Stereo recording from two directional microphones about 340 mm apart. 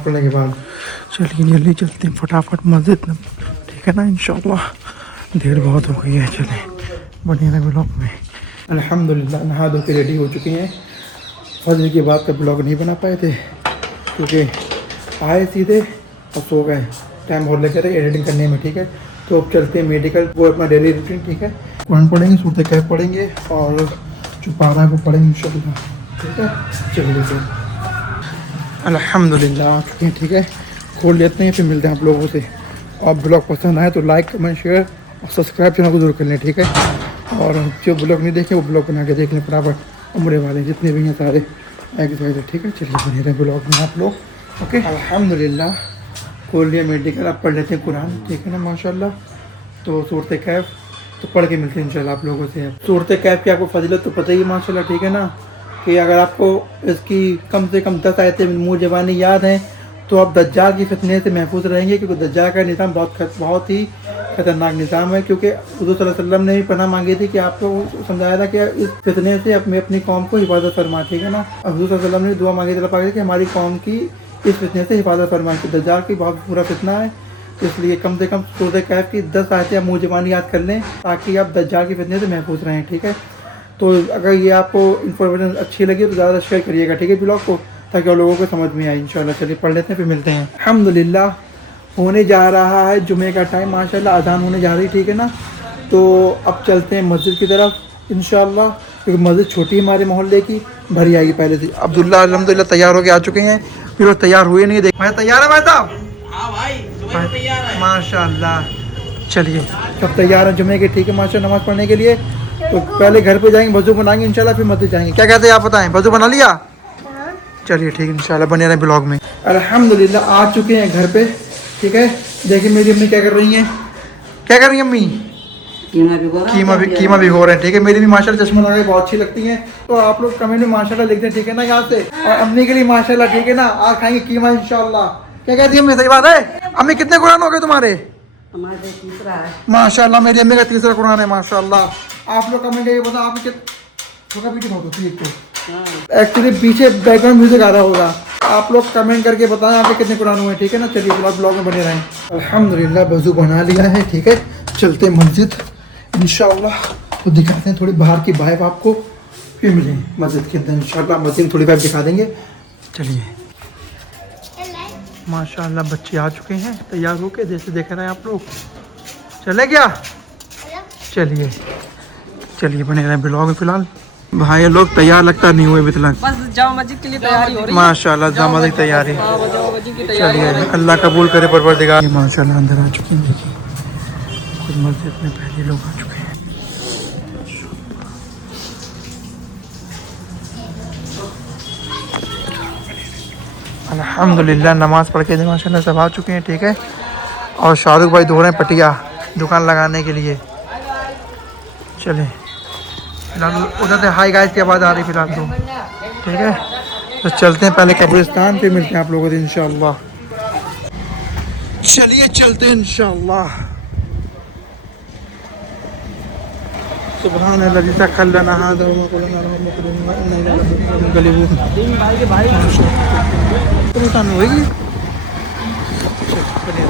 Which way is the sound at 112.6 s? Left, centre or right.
Centre.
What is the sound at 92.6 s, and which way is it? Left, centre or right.
A man's voice, left.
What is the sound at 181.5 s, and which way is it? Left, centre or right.
A man's voice, centre.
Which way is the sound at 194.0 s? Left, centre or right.
Centre.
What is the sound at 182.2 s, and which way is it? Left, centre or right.
A man's voice, centre.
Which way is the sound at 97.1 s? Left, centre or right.
Centre.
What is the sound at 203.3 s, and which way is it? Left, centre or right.
A man's voice, centre.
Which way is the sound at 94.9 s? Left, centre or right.
Centre.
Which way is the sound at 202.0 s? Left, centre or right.
Centre.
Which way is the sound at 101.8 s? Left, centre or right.
Centre.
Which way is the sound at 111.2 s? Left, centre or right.
Left.